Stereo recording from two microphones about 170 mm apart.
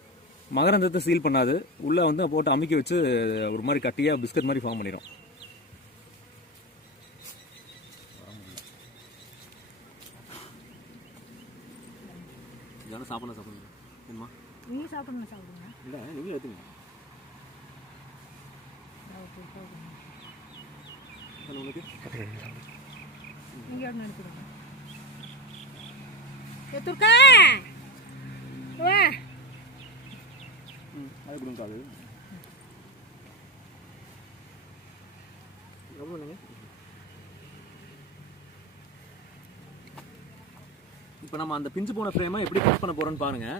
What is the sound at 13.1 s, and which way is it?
A man's voice, 15° left (ahead or behind).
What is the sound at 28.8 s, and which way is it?
Speech, 70° left (ahead or behind).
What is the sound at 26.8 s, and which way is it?
Speech, 90° left.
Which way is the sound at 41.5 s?
30° left (ahead or behind).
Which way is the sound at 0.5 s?
75° left (ahead or behind).